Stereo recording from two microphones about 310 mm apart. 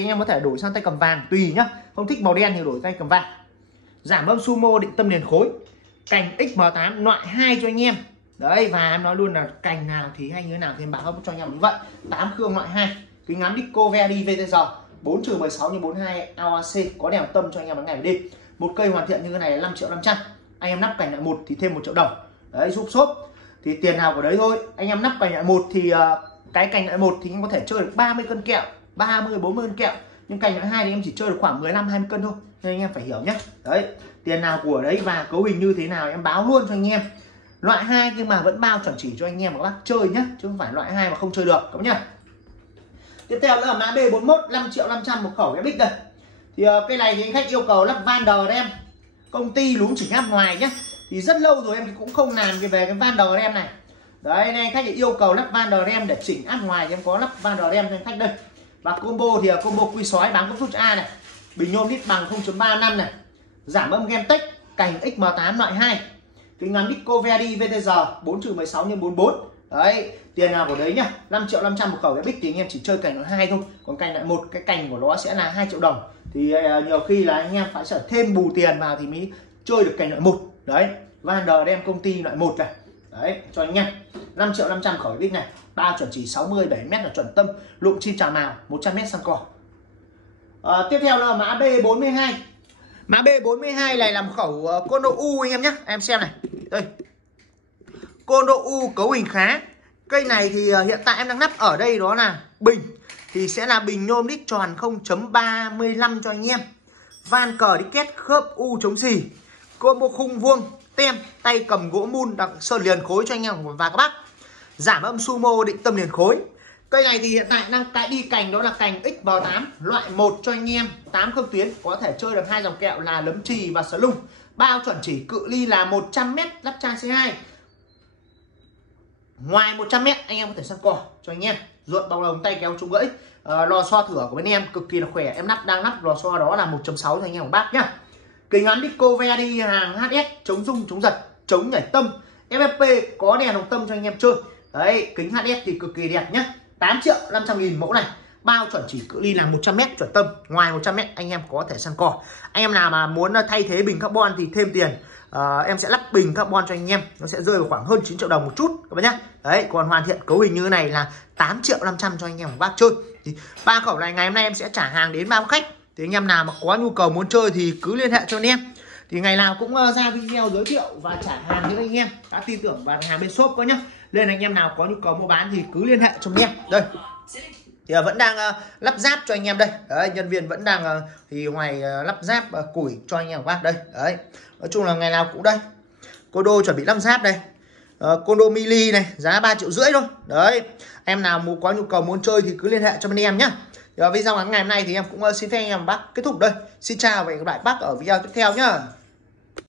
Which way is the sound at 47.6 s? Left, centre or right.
Centre.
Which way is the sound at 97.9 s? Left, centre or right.
Centre.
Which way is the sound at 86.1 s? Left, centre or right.
Centre.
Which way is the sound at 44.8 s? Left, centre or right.
Centre.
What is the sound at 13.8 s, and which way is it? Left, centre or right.
Speech, centre.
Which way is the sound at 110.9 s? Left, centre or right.
Centre.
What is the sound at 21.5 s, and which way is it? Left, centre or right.
Speech, centre.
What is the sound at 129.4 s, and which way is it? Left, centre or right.
A woman's voice, centre.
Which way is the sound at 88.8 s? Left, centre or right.
Centre.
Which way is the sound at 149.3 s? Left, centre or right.
Left.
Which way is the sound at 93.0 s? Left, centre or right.
Left.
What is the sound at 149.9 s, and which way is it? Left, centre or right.
Speech, centre.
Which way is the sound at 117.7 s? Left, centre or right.
Centre.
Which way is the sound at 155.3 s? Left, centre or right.
Centre.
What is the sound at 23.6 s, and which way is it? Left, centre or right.
Speech, centre.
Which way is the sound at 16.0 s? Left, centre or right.
Centre.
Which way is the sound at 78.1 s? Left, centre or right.
Centre.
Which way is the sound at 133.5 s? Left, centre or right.
Centre.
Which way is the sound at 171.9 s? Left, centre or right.
Left.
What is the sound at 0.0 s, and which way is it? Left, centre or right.
Speech, centre.